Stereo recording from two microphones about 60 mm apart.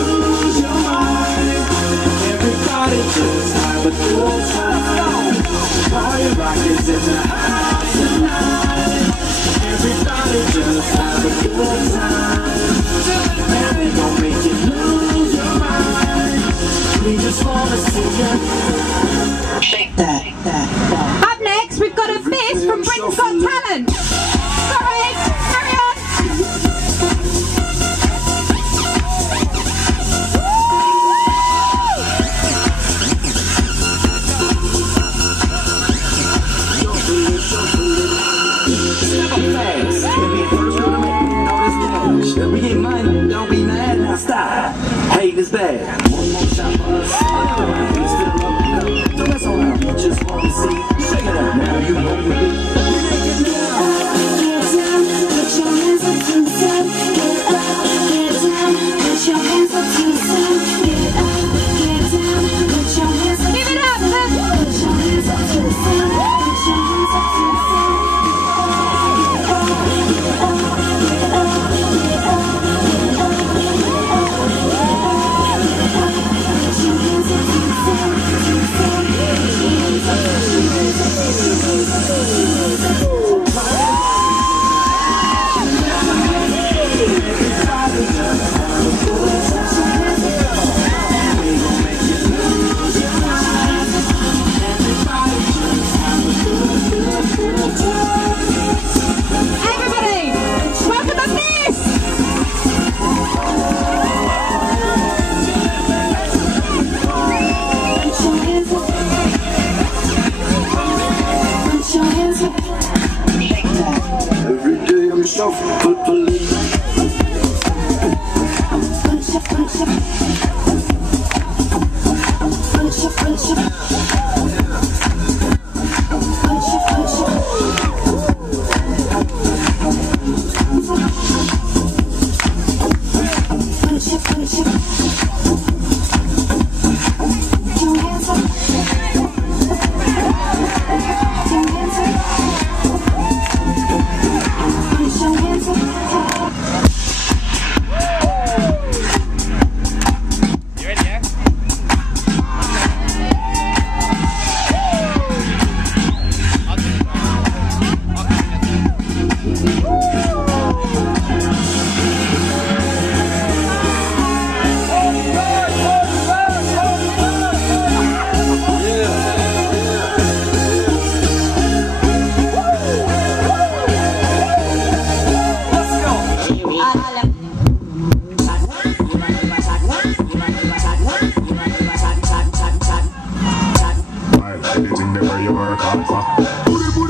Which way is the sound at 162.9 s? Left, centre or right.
Right.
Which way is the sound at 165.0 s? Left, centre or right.
Left.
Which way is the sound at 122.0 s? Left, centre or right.
Right.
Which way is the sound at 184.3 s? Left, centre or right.
Left.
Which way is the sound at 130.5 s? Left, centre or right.
Right.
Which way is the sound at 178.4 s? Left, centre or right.
Left.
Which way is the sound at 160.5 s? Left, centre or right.
Centre.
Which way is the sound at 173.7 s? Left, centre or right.
Centre.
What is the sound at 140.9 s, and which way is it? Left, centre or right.
Music, centre.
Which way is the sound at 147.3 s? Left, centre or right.
Right.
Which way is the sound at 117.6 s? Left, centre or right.
Centre.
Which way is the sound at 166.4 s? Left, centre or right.
Right.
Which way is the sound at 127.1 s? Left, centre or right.
Right.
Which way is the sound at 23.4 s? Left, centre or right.
Right.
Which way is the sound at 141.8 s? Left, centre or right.
Centre.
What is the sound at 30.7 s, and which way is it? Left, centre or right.
Music, right.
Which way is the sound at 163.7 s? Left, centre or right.
Centre.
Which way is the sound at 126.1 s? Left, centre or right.
Left.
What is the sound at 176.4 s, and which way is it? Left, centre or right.
Music, left.